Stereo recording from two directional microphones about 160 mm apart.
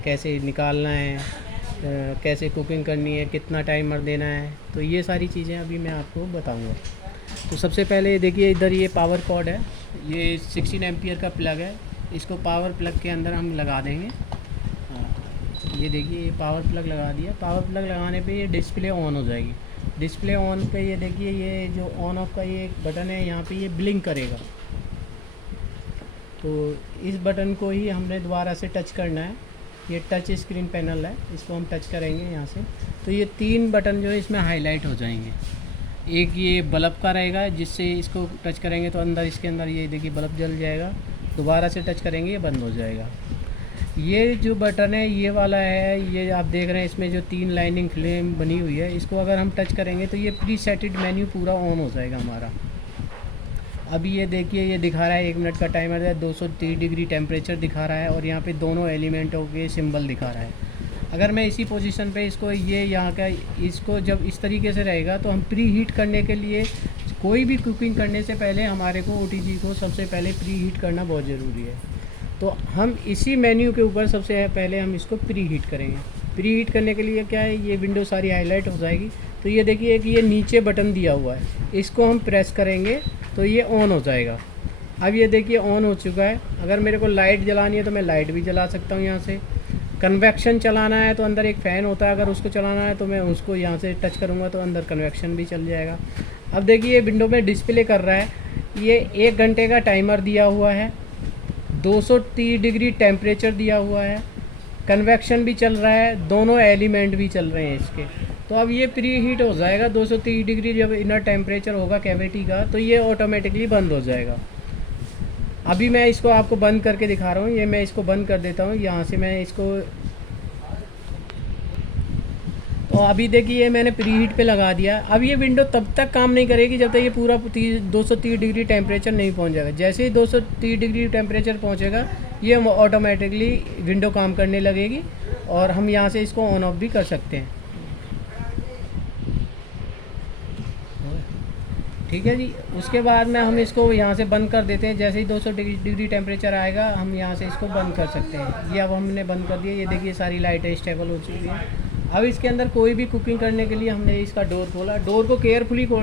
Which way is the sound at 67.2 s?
80° left.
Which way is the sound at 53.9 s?
90° left.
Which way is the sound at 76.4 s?
70° left (ahead or behind).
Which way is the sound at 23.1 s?
55° left (ahead or behind).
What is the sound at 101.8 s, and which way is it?
Speech, 90° left.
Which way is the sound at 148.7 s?
80° left.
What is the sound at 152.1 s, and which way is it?
Speech, 90° left.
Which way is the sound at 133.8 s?
65° left (ahead or behind).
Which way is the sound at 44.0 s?
90° left.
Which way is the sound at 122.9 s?
65° left (ahead or behind).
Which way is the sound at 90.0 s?
80° left.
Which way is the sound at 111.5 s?
85° left.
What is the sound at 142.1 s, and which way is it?
Speech, 90° left.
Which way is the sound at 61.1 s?
90° left.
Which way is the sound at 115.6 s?
75° left (ahead or behind).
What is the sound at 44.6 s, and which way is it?
Speech, 90° left.